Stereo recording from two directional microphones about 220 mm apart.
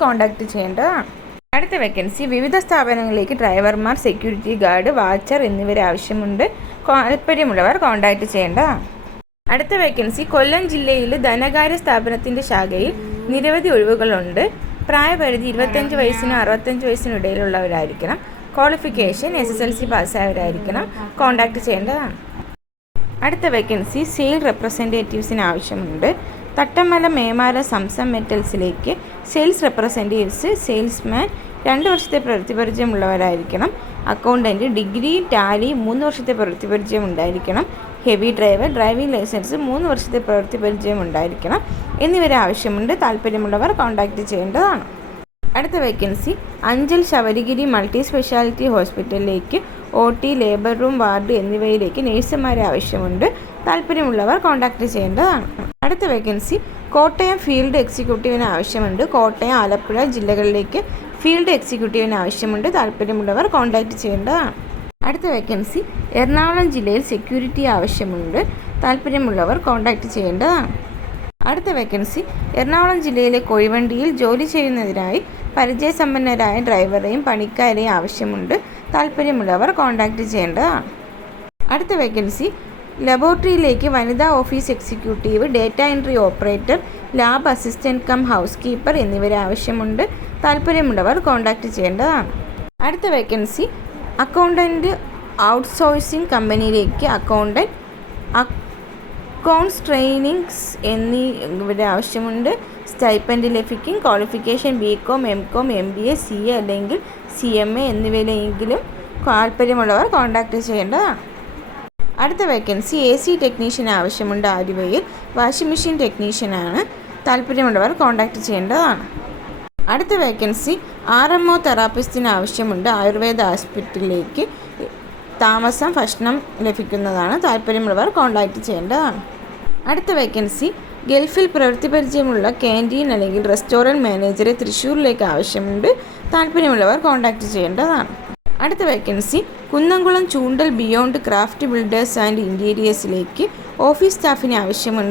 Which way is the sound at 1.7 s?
5° left (ahead or behind).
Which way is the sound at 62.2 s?
10° left (ahead or behind).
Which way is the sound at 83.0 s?
10° left (ahead or behind).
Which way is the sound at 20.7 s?
10° left (ahead or behind).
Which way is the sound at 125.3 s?
15° left (ahead or behind).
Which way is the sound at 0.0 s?
20° left (ahead or behind).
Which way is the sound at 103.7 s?
10° left (ahead or behind).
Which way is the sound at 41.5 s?
10° left (ahead or behind).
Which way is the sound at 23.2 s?
10° left (ahead or behind).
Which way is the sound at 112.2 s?
15° left (ahead or behind).